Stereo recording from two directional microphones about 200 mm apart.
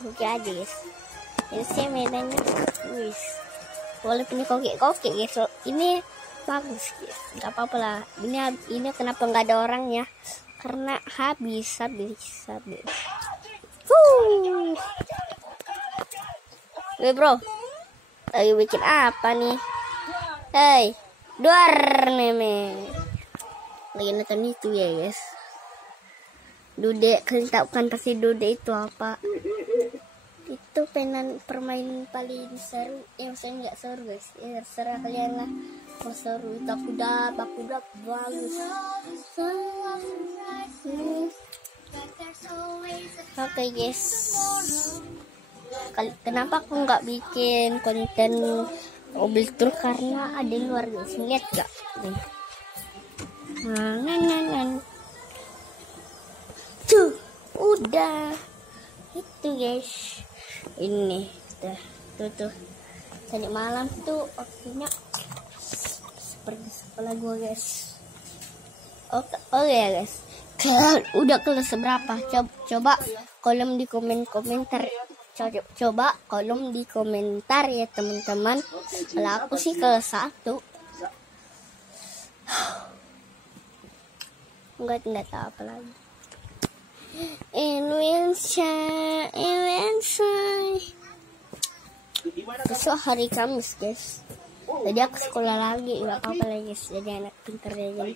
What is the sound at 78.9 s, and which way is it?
Child singing, centre (ahead or behind).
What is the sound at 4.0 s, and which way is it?
A woman's voice, centre (ahead or behind).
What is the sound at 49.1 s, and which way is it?
A woman's voice, 40° left (ahead or behind).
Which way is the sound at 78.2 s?
15° left (ahead or behind).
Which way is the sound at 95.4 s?
20° left (ahead or behind).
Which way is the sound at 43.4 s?
5° left (ahead or behind).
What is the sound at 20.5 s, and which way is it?
Speech, 10° right (ahead or behind).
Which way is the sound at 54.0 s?
5° left (ahead or behind).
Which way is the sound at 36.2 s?
20° right (ahead or behind).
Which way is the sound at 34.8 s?
15° right (ahead or behind).